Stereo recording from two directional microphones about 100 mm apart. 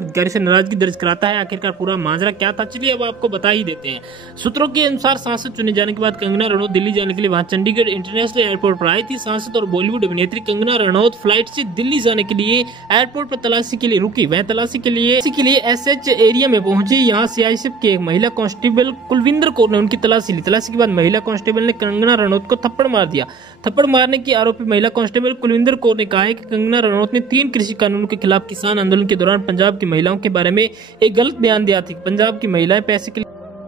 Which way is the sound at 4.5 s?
40° right (ahead or behind).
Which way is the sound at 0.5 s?
50° right (ahead or behind).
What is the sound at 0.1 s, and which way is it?
Speech, 30° right (ahead or behind).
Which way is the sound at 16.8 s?
40° right (ahead or behind).